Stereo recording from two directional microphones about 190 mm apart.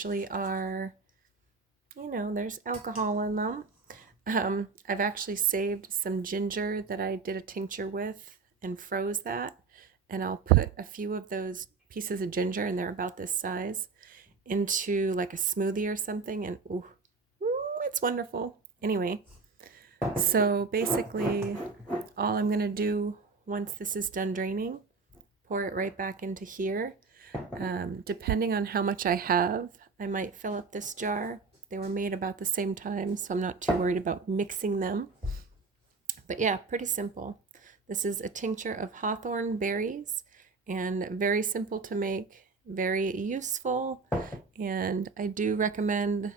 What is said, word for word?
actually are, you know, there's alcohol in them. Um, I've actually saved some ginger that I did a tincture with and froze that. And I'll put a few of those pieces of ginger, and they're about this size, into like a smoothie or something. And ooh, ooh, it's wonderful. Anyway, so basically all I'm going to do once this is done draining, pour it right back into here. Um, depending on how much I have, I might fill up this jar. They were made about the same time, so I'm not too worried about mixing them. But yeah, pretty simple. This is a tincture of hawthorn berries, and very simple to make, very useful, and I do recommend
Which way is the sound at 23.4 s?
45° right (ahead or behind).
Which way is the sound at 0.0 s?
45° right (ahead or behind).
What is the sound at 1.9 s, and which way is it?
Speech, 45° right (ahead or behind).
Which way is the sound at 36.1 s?
40° right (ahead or behind).